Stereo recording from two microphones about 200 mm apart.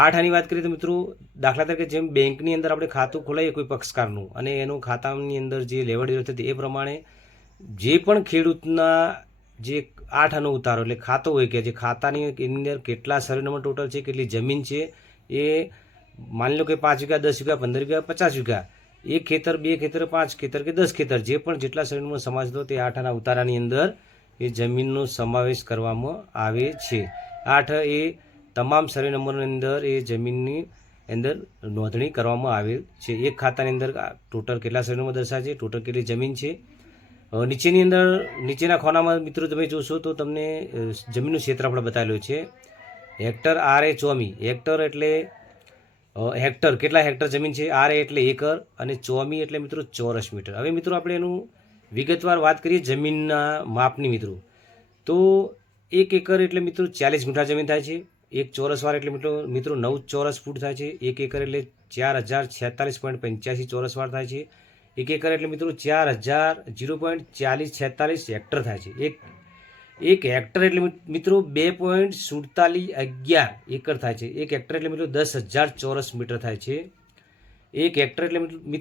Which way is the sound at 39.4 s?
15° right (ahead or behind).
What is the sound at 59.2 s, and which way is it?
Speech, 15° right (ahead or behind).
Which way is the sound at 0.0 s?
15° right (ahead or behind).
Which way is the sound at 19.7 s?
15° right (ahead or behind).